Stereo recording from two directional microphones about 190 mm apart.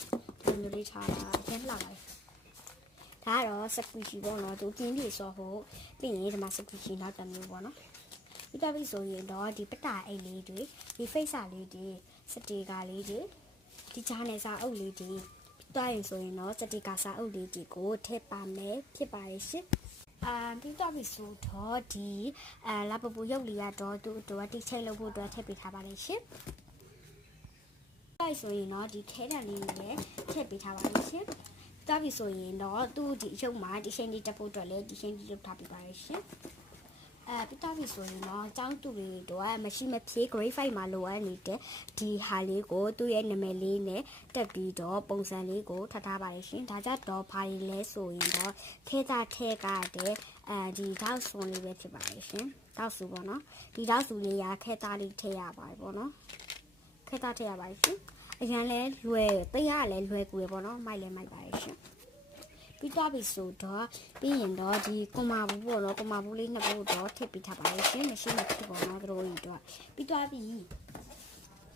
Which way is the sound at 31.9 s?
30° left (ahead or behind).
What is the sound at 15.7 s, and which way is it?
Speech, 20° left (ahead or behind).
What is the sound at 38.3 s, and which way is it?
Speech, 25° left (ahead or behind).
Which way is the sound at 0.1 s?
15° left (ahead or behind).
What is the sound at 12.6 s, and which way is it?
Speech, 20° left (ahead or behind).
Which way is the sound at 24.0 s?
15° left (ahead or behind).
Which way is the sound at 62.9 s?
25° left (ahead or behind).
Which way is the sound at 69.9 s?
30° left (ahead or behind).